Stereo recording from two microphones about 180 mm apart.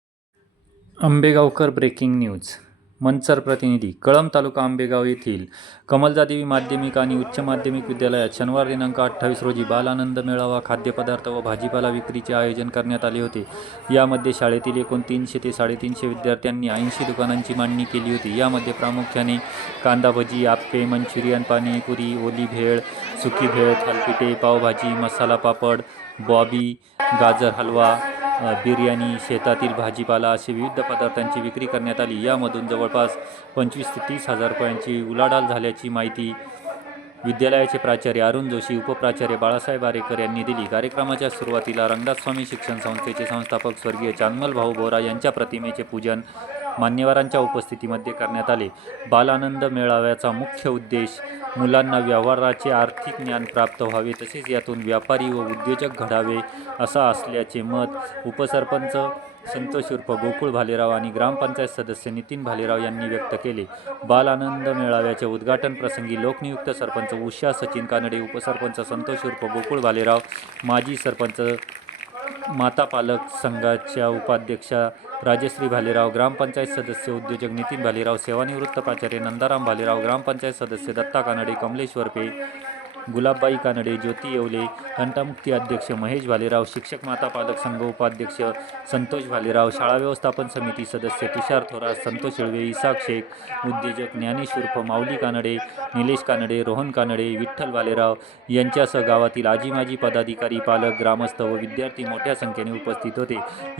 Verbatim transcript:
Ambegaonkar breaking news. Manchar प्रतिनिधी. कळंब तालुका आंबेगाव येथील कमलजादेवी माध्यमिक आणि उच्च माध्यमिक विद्यालयात शनिवार दिनांक अठ्ठावीस रोजी बालानंद मेळावा, खाद्यपदार्थ व भाजीपाला विक्रीचे आयोजन करण्यात आले होते. यामध्ये शाळेतील एकूण तीनशे ते साडेतीनशे विद्यार्थ्यांनी ऐंशी दुकानांची मांडणी केली होती. यामध्ये प्रामुख्याने कांदा भजी, आप्पे, मंचुरियन, पाणीपुरी, ओली भेळ, सुकी भेळ, थालीपीठे, पावभाजी, मसाला पापड, बॉबी, गाजर हलवा, बिर्याणी, शेतातील भाजीपाला असे विविध पदार्थांची विक्री करण्यात आली. यामधून जवळपास पंचवीस ते तीस हजार रुपयांची उलाढाल झाल्याची माहिती विद्यालयाचे प्राचार्य अरुण जोशी, उपप्राचार्य बाळासाहेब आरेकर यांनी दिली. कार्यक्रमाच्या सुरुवातीला रंगनाथ स्वामी शिक्षण संस्थेचे संस्थापक स्वर्गीय चांदमल भाऊ बोरा यांच्या प्रतिमेचे पूजन मान्यवरांच्या उपस्थितीमध्ये करण्यात आले. बालानंद मेळाव्याचा मुख्य उद्देश मुलांना व्यवहाराचे आर्थिक ज्ञान प्राप्त व्हावे तसेच यातून व्यापारी व उद्योजक घडावे असा असल्याचे मत उपसरपंच संतोष उर्फ गोकुळ भालेराव आणि ग्रामपंचायत सदस्य नितीन भालेराव यांनी व्यक्त केले. बालानंद मेळाव्याच्या उद्घाटन प्रसंगी लोकनियुक्त सरपंच उषा सचिन कानडे, उपसरपंच संतोष उर्फ गोकुळ भालेराव, माजी सरपंच माता पालक संघाच्या उपाध्यक्षा राजश्री भालेराव, ग्रामपंचायत सदस्य उद्योजक नितीन भालेराव, सेवानिवृत्त प्राचार्य नंदाराम भालेराव, ग्रामपंचायत सदस्य दत्ता कानडे, कमलेश वरपे, गुलाबबाई कानडे, ज्योती येवले, घंटामुक्ती अध्यक्ष महेश भालेराव, शिक्षक माता पालक संघ उपाध्यक्ष संतोष भालेराव, शाळा व्यवस्थापन समिती सदस्य तुषार थोरात, संतोष येळवे, इसाक शेख, उद्योजक ज्ञानेश उर्फ माऊली कानडे, निलेश कानडे, रोहन कानडे, विठ्ठल भालेराव यांच्यासह गावातील आजी माजी पदाधिकारी, पालक, ग्रामस्थ व विद्यार्थी मोठ्या संख्येने उपस्थित होते.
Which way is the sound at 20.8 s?
35° right (ahead or behind).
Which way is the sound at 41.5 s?
35° right (ahead or behind).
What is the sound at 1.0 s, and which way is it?
A man's voice, 25° right (ahead or behind).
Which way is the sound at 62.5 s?
35° right (ahead or behind).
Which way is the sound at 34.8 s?
30° right (ahead or behind).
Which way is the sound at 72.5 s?
35° right (ahead or behind).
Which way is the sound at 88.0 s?
40° right (ahead or behind).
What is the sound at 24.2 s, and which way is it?
Speech, 35° right (ahead or behind).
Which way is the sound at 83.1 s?
35° right (ahead or behind).